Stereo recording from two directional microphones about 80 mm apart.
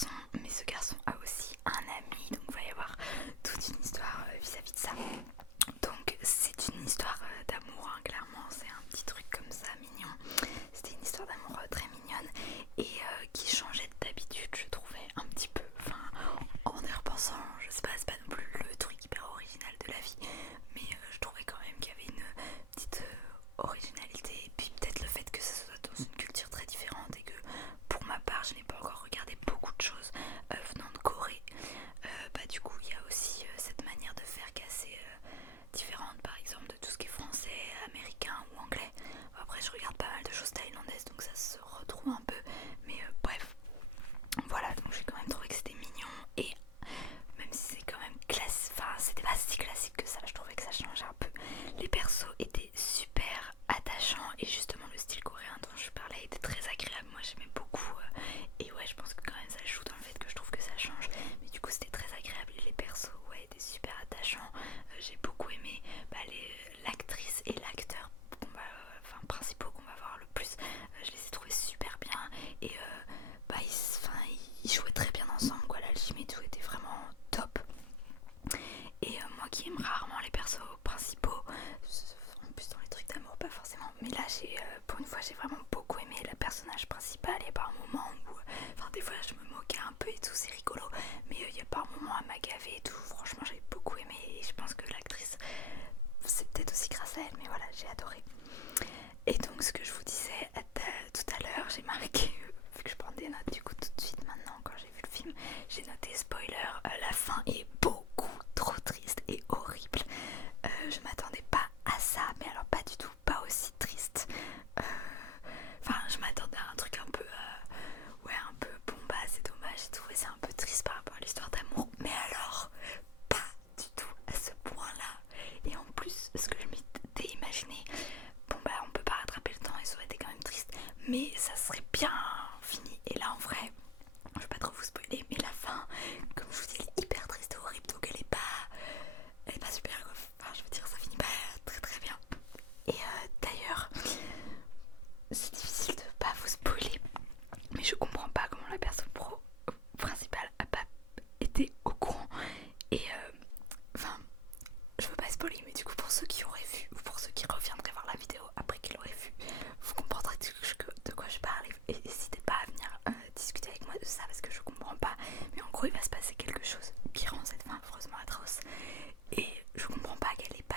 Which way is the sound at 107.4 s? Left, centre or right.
Left.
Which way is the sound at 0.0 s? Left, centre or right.
Centre.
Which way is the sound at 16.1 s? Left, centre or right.
Centre.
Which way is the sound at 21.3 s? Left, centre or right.
Right.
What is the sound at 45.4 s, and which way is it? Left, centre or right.
Whispering, centre.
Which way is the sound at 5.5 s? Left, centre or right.
Left.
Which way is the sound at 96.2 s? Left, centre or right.
Left.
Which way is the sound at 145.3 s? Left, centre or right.
Left.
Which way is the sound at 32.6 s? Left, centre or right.
Right.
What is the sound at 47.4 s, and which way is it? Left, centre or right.
Whispering, left.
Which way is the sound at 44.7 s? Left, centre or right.
Left.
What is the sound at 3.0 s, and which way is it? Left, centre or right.
Whispering, centre.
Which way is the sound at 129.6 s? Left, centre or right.
Left.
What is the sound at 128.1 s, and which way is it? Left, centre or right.
Whispering, centre.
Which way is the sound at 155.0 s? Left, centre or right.
Right.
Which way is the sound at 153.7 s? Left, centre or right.
Right.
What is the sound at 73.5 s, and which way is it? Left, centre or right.
Whispering, left.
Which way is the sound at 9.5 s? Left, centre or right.
Left.